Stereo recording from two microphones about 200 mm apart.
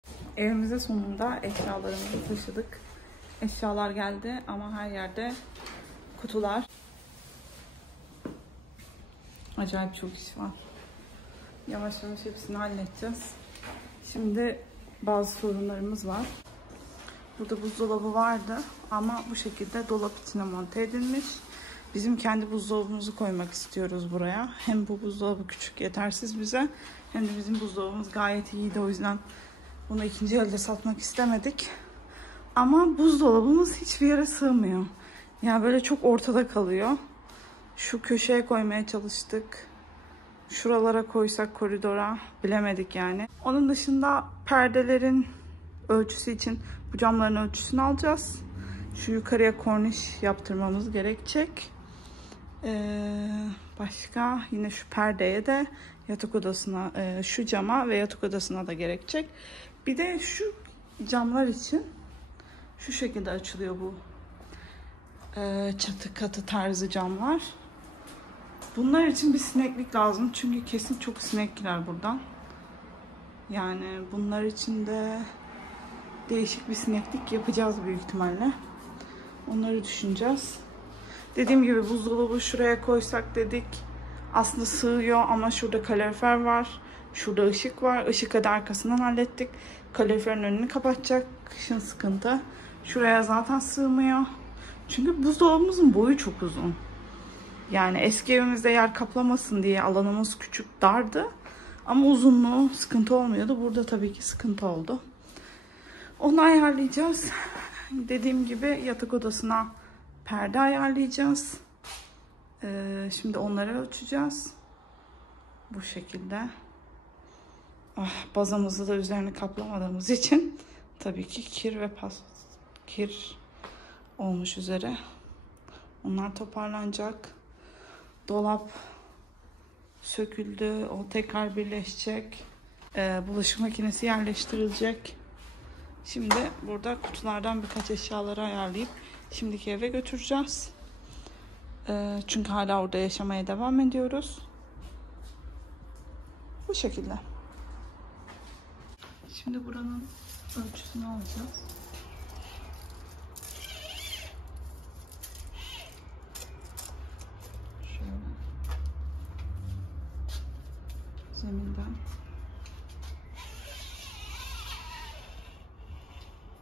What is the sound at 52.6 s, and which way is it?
A woman's voice, centre (ahead or behind).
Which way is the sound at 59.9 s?
10° right (ahead or behind).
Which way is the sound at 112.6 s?
10° right (ahead or behind).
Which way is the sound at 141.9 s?
5° right (ahead or behind).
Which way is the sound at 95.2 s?
5° right (ahead or behind).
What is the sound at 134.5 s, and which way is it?
Speech, 5° left (ahead or behind).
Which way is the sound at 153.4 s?
Centre (ahead or behind).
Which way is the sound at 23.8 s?
20° right (ahead or behind).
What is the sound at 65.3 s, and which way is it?
A woman's voice, 5° left (ahead or behind).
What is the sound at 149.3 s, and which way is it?
Speech, 5° right (ahead or behind).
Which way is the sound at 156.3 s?
Centre (ahead or behind).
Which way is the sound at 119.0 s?
5° right (ahead or behind).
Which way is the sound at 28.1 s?
10° right (ahead or behind).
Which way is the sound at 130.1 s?
10° right (ahead or behind).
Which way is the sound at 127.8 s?
10° right (ahead or behind).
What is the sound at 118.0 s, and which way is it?
Speech, 5° right (ahead or behind).